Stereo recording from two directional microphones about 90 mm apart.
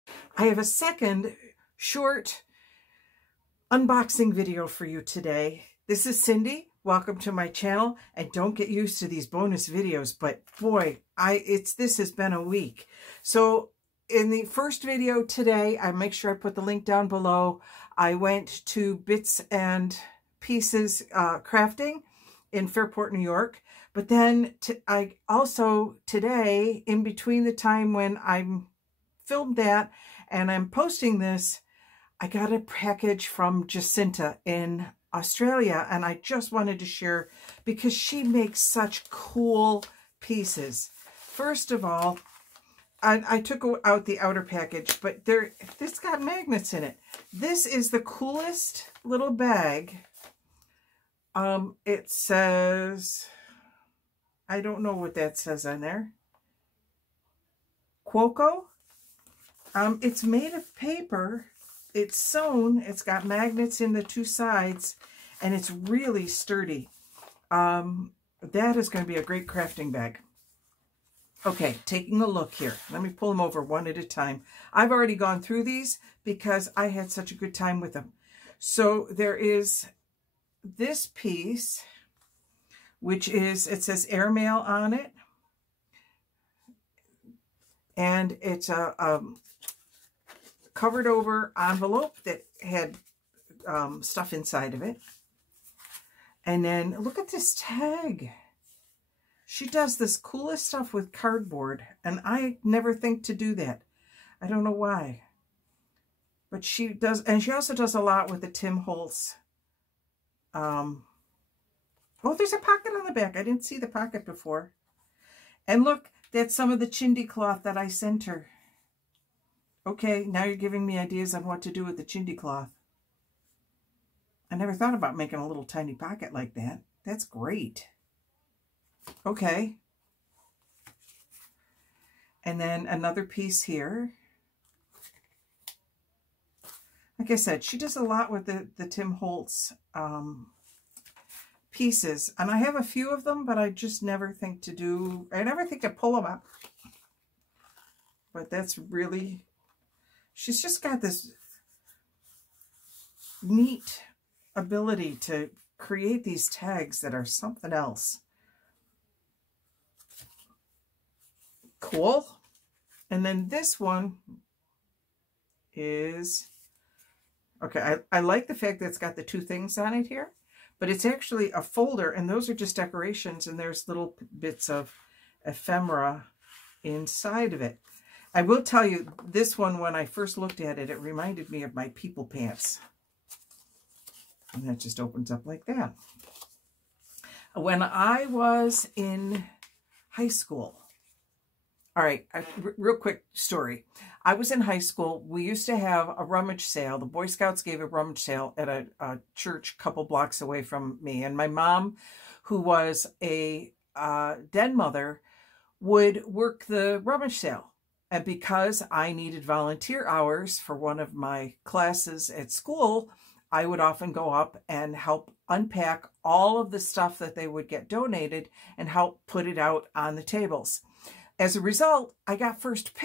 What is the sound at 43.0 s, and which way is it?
Speech, 30° left (ahead or behind).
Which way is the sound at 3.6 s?
35° left (ahead or behind).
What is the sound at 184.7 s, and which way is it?
Speech, 25° left (ahead or behind).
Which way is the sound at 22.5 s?
20° left (ahead or behind).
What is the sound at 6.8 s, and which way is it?
Speech, 10° left (ahead or behind).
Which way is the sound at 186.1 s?
5° left (ahead or behind).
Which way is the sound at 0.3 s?
45° left (ahead or behind).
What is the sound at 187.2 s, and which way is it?
Speech, 20° left (ahead or behind).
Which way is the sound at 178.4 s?
25° left (ahead or behind).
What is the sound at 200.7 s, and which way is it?
Speech, 30° left (ahead or behind).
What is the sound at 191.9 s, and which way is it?
Speech, 25° left (ahead or behind).